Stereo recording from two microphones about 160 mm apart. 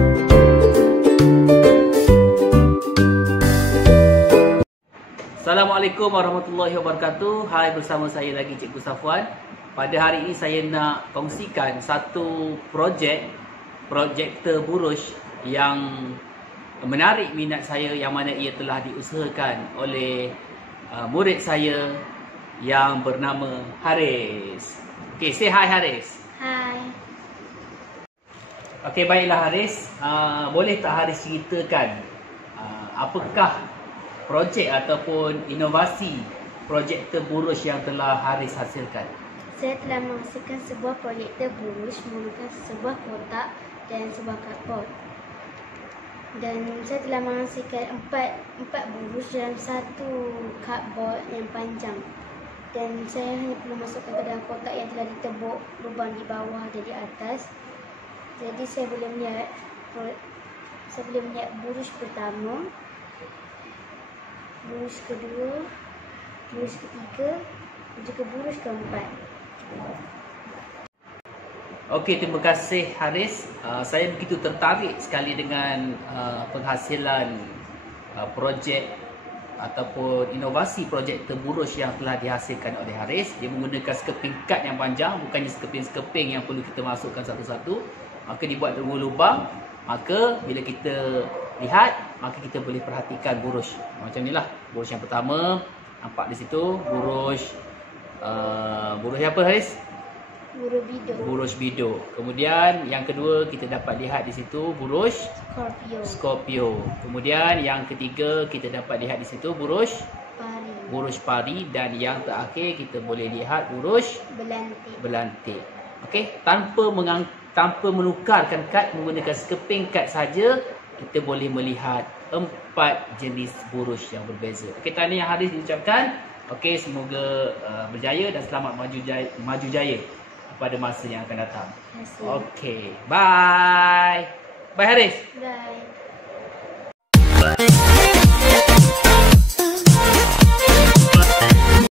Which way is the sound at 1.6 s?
5° left (ahead or behind).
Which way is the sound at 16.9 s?
10° left (ahead or behind).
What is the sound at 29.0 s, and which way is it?
A man's voice, 15° left (ahead or behind).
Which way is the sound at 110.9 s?
10° left (ahead or behind).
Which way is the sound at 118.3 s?
15° left (ahead or behind).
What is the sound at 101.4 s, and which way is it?
A man's voice, 15° left (ahead or behind).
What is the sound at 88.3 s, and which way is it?
Speech, 15° left (ahead or behind).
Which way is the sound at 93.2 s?
15° left (ahead or behind).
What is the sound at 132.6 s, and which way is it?
A man's voice, 15° left (ahead or behind).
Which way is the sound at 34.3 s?
15° left (ahead or behind).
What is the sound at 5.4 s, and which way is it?
A man's voice, 10° left (ahead or behind).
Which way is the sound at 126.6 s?
10° left (ahead or behind).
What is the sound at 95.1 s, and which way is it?
A man's voice, 15° left (ahead or behind).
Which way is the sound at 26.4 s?
10° right (ahead or behind).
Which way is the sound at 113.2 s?
15° left (ahead or behind).